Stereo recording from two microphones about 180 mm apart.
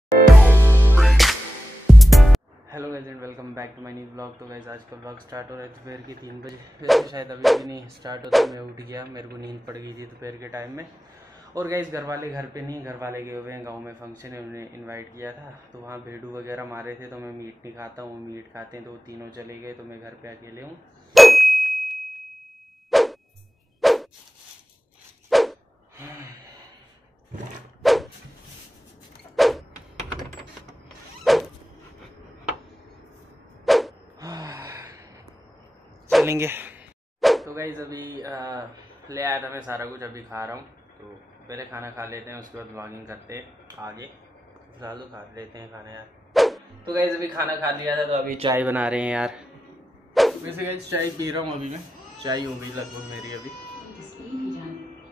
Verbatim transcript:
Hello guys and welcome back to my new blog. तो guys आज का blog start हो रहा है दोपहर के तीन बजे। वैसे शायद अभी भी नहीं स्टार्ट होता, मैं उठ गया, मेरे को नींद पड़ गई थी दोपहर के टाइम में। और गाइस घर वाले घर पे नहीं, घर वाले गए हुए हैं गांव में, फंक्शन है, उन्होंने इनवाइट किया था, तो वहाँ भेड़ू वगैरह मारे थे। तो मैं मीट नहीं खाता हूँ, मीट खाते हैं, तो वो तीनों चले गए, तो मैं घर पे अकेले हूँ। चलेंगे। तो गाइस अभी आ, ले आया था मैं सारा कुछ, अभी खा रहा हूँ। तो पहले खाना खा लेते हैं, उसके बाद व्लॉगिंग करते हैं आगे। फिलहाल तो खा लेते हैं खाना यार। तो गाइस अभी खाना खा लिया था, तो अभी चाय बना रहे हैं यार। वैसे गाइस चाय पी रहा हूँ अभी मैं, चाय हो गई लगभग मेरी अभी।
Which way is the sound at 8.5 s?
20° right (ahead or behind).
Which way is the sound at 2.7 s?
15° right (ahead or behind).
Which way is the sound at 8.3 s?
Centre (ahead or behind).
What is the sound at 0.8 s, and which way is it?
Music, 5° left (ahead or behind).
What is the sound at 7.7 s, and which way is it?
Speech, 20° right (ahead or behind).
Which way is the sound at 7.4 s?
Centre (ahead or behind).